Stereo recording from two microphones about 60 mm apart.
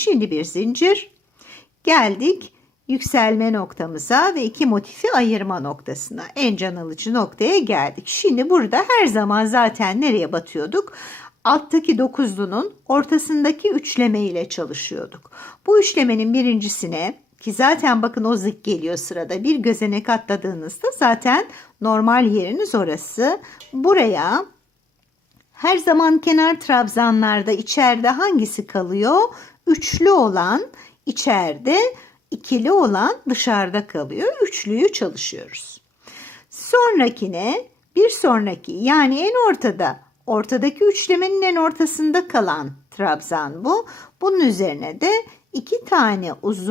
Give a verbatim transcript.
Şimdi bir zincir. Geldik yükselme noktamıza ve iki motifi ayırma noktasına. En can alıcı noktaya geldik. Şimdi burada her zaman zaten nereye batıyorduk? Alttaki dokuzlunun ortasındaki üçleme ile çalışıyorduk. Bu üçlemenin birincisine, ki zaten bakın o zık geliyor sırada, bir gözenek atladığınızda zaten normal yeriniz orası. Buraya her zaman kenar trabzanlarda içeride hangisi kalıyor? Üçlü olan içeride, ikili olan dışarıda kalıyor. Üçlüyü çalışıyoruz. Sonrakine, bir sonraki, yani en ortada, ortadaki üçlemenin en ortasında kalan trabzan bu. Bunun üzerine de iki tane uzun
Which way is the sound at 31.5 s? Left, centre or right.
Left.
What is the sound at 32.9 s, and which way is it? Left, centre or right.
Speech, left.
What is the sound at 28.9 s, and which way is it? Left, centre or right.
Speech, left.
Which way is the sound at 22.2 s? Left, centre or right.
Left.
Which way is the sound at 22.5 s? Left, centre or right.
Left.